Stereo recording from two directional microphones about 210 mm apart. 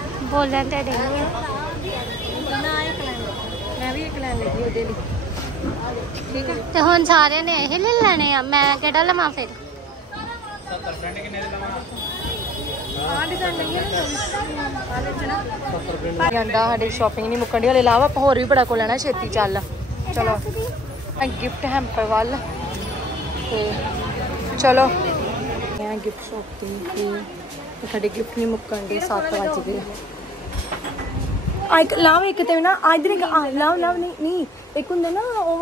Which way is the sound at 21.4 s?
5° right (ahead or behind).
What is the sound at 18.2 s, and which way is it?
Speech, 20° right (ahead or behind).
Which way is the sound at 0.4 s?
5° right (ahead or behind).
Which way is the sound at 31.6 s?
10° left (ahead or behind).